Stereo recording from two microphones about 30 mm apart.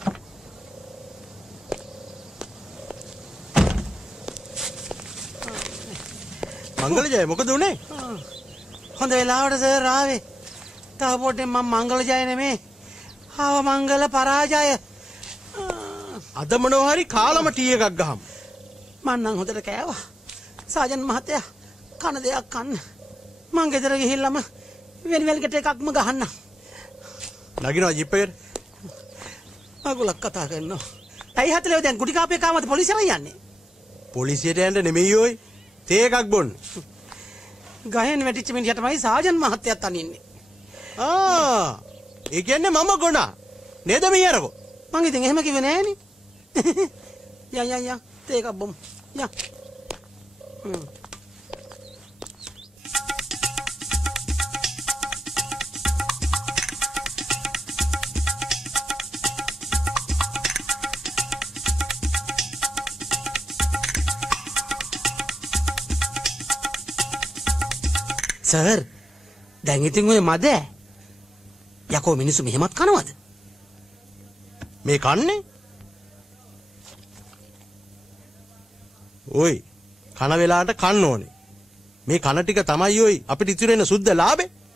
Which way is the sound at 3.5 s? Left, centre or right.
Centre.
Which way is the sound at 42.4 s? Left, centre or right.
Right.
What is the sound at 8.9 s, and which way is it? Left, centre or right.
A man's voice, centre.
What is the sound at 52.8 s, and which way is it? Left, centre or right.
Music, centre.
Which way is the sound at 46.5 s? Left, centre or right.
Centre.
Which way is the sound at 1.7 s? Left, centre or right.
Right.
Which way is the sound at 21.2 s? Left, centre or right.
Centre.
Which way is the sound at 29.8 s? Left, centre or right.
Right.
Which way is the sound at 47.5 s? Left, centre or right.
Right.